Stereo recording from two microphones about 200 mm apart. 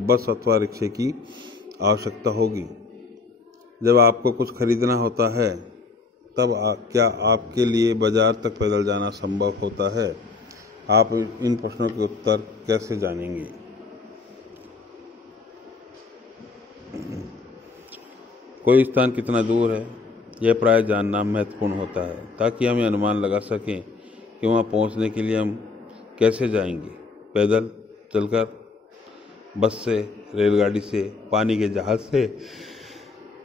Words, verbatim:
बस अथवा रिक्शे की आवश्यकता होगी। जब आपको कुछ खरीदना होता है तब आ, क्या आपके लिए बाजार तक पैदल जाना संभव होता है? आप इन प्रश्नों के उत्तर कैसे जानेंगे? कोई स्थान कितना दूर है, यह प्राय जानना महत्वपूर्ण होता है ताकि हम ये अनुमान लगा सकें कि वहाँ पहुँचने के लिए हम कैसे जाएंगे, पैदल, चलकर, बस से, रेलगाड़ी से, पानी के जहाज़ से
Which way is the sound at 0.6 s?
15° right (ahead or behind).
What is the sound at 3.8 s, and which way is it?
A man's voice, 50° right (ahead or behind).